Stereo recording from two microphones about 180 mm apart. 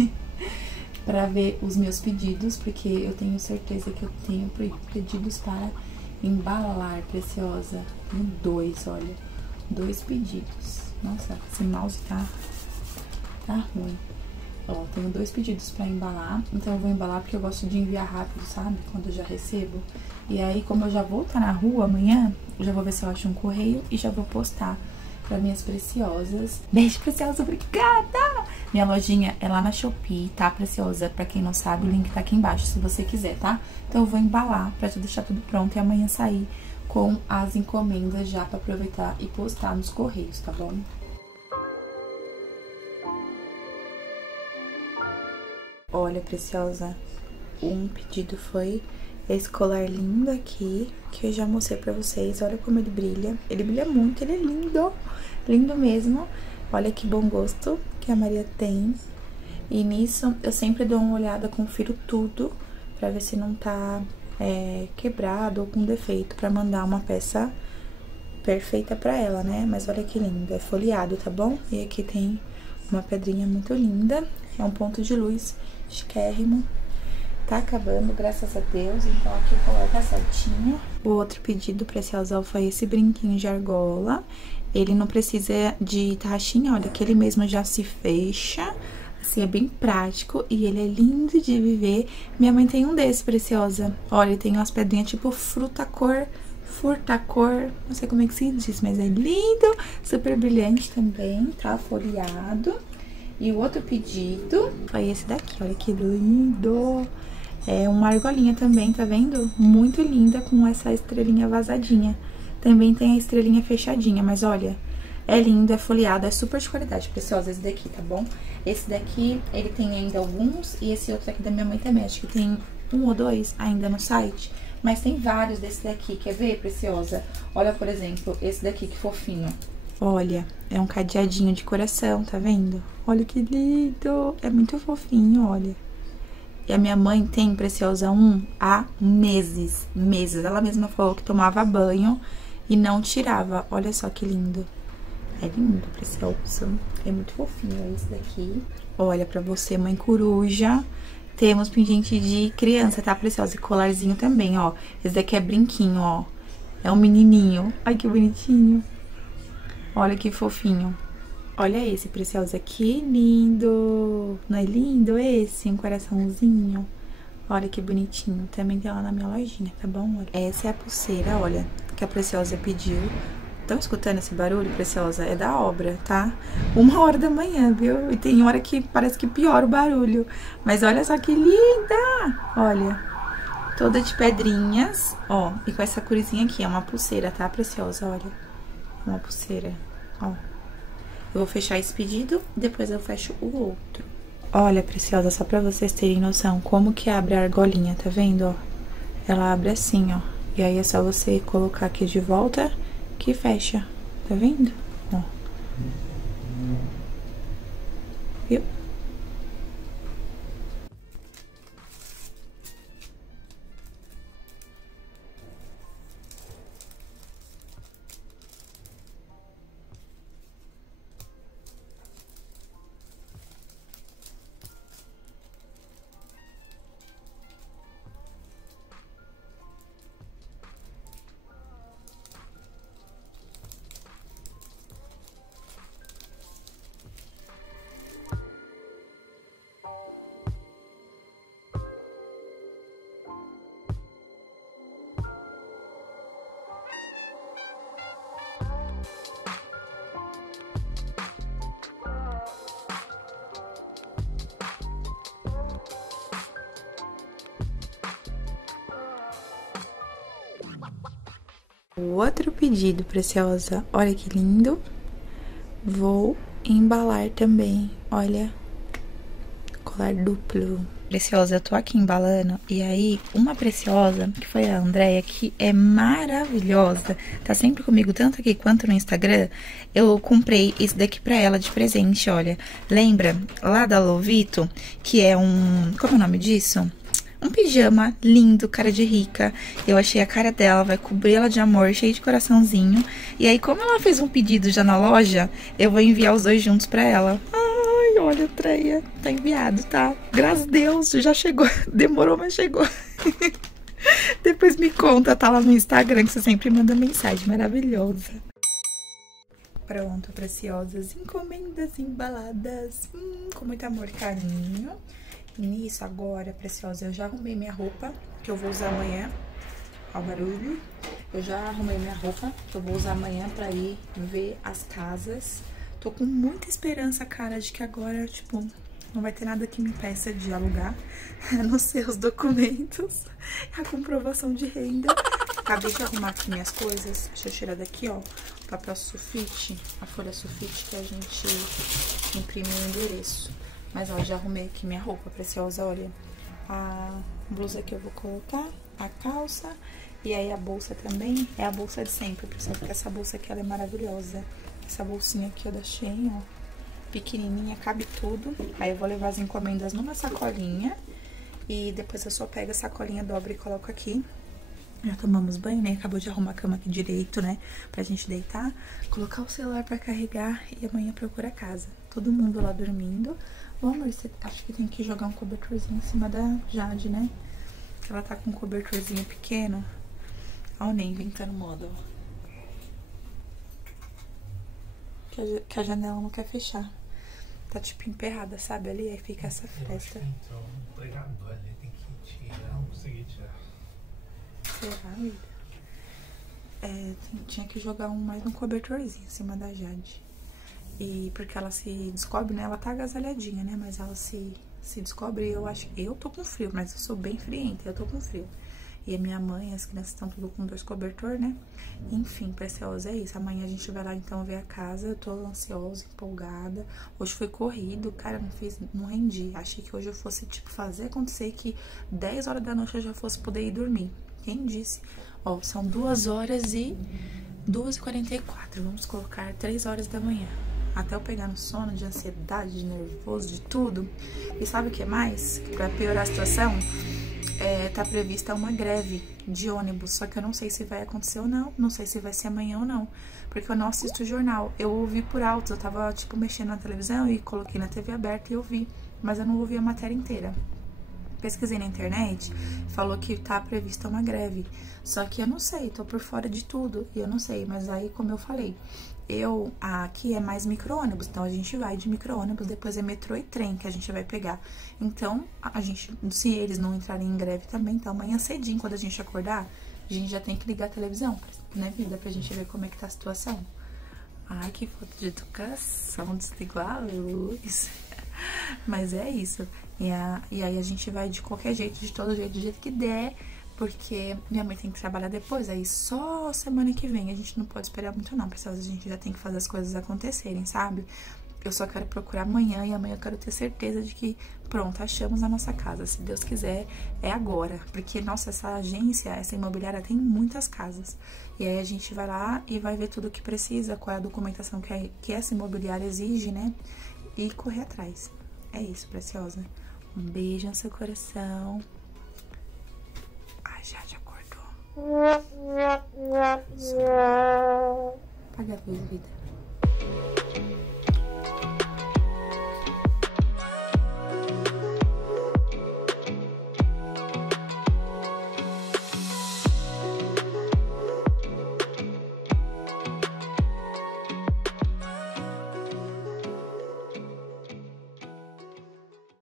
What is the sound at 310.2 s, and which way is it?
A woman's voice, 10° right (ahead or behind).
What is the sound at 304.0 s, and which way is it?
Gasp, 5° left (ahead or behind).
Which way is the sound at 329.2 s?
10° right (ahead or behind).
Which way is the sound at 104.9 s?
5° right (ahead or behind).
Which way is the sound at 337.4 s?
15° right (ahead or behind).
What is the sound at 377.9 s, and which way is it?
Speech, 10° right (ahead or behind).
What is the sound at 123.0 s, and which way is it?
A woman's voice, 10° right (ahead or behind).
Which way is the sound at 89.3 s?
10° left (ahead or behind).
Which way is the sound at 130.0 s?
Centre (ahead or behind).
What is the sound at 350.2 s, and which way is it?
A woman's voice, 10° right (ahead or behind).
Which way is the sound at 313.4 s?
10° right (ahead or behind).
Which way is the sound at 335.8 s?
Centre (ahead or behind).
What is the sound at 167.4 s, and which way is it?
A woman's voice, 5° right (ahead or behind).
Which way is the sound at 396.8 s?
15° right (ahead or behind).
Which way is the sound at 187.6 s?
Centre (ahead or behind).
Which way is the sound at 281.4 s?
Centre (ahead or behind).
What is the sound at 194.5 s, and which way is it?
A woman's voice, 5° right (ahead or behind).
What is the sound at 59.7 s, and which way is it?
A woman's voice, 5° right (ahead or behind).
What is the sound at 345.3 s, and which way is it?
A woman's voice, 15° left (ahead or behind).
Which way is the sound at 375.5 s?
20° right (ahead or behind).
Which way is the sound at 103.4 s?
15° right (ahead or behind).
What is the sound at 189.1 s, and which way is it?
A woman's voice, 5° left (ahead or behind).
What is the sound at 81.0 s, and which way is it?
A woman's voice, centre (ahead or behind).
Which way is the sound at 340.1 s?
20° right (ahead or behind).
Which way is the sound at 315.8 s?
15° right (ahead or behind).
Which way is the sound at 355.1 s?
25° left (ahead or behind).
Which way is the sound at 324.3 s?
25° right (ahead or behind).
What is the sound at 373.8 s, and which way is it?
Speech, 20° right (ahead or behind).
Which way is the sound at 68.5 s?
Centre (ahead or behind).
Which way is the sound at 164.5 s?
Centre (ahead or behind).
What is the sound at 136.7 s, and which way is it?
A woman's voice, centre (ahead or behind).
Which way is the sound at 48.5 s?
Centre (ahead or behind).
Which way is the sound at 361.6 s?
15° right (ahead or behind).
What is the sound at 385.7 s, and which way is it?
Speech, 10° right (ahead or behind).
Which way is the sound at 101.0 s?
15° right (ahead or behind).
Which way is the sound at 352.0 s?
10° right (ahead or behind).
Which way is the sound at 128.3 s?
25° right (ahead or behind).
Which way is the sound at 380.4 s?
15° right (ahead or behind).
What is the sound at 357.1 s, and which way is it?
A woman's voice, 25° left (ahead or behind).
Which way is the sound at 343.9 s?
25° right (ahead or behind).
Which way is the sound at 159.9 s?
5° right (ahead or behind).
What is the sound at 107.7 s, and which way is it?
Speech, 5° right (ahead or behind).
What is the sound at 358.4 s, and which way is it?
Speech, 5° right (ahead or behind).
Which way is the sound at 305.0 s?
5° left (ahead or behind).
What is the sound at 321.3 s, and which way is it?
Speech, 25° right (ahead or behind).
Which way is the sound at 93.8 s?
Centre (ahead or behind).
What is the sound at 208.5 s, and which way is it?
A woman's voice, centre (ahead or behind).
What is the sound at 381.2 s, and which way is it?
A woman's voice, 5° left (ahead or behind).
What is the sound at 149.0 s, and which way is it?
Speech, centre (ahead or behind).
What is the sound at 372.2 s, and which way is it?
Speech, 20° right (ahead or behind).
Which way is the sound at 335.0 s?
Centre (ahead or behind).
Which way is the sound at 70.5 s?
Centre (ahead or behind).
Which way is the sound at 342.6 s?
15° right (ahead or behind).